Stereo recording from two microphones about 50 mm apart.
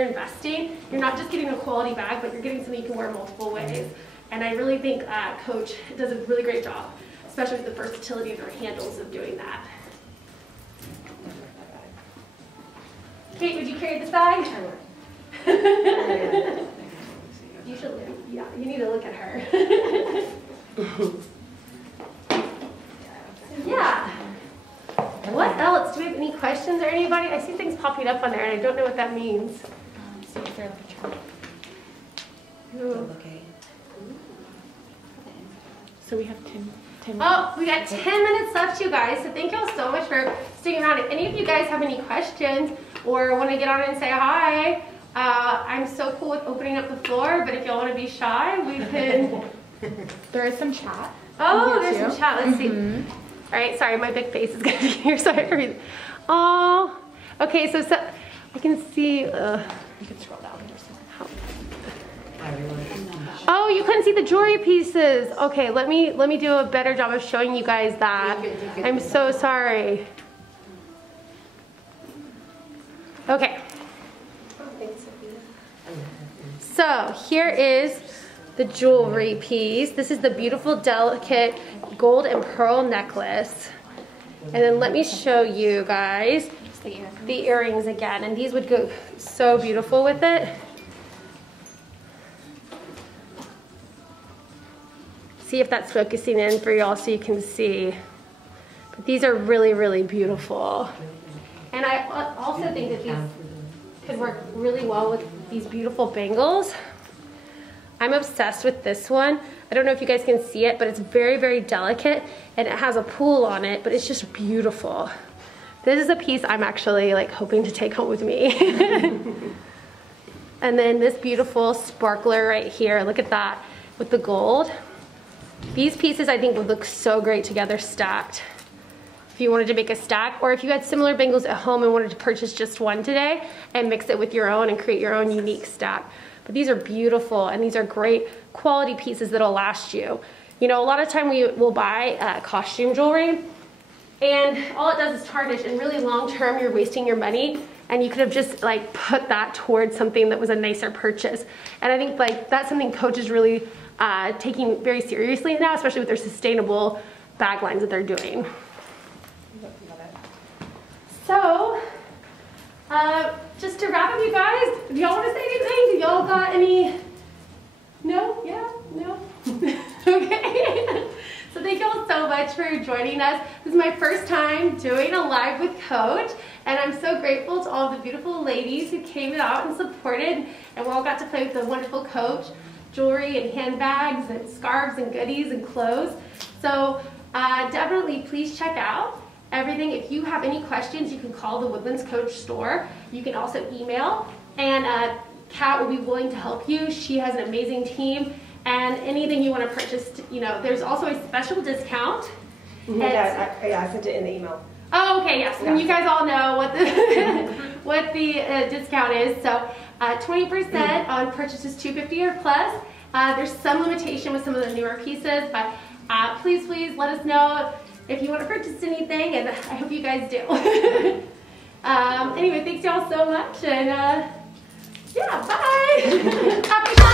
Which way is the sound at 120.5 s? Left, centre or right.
Centre.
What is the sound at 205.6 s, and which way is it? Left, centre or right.
A woman's voice, centre.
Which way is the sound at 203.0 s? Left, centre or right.
Centre.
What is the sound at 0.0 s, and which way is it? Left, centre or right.
A woman's voice, centre.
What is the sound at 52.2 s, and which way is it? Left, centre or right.
A woman's voice, centre.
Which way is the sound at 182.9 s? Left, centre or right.
Centre.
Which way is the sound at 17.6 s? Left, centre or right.
Centre.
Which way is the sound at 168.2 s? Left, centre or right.
Centre.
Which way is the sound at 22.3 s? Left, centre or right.
Right.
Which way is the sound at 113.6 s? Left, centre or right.
Centre.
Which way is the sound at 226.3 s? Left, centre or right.
Centre.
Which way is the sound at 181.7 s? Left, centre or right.
Centre.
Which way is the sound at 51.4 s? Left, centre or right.
Centre.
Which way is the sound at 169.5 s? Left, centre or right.
Centre.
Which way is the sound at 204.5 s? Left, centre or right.
Centre.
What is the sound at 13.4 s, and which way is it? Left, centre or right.
A woman's voice, centre.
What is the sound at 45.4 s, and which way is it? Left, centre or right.
A woman's voice, centre.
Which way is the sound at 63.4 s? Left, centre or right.
Right.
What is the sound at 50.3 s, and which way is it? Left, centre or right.
A woman's voice, right.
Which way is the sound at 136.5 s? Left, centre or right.
Centre.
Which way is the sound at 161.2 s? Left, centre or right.
Centre.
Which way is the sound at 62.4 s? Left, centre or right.
Centre.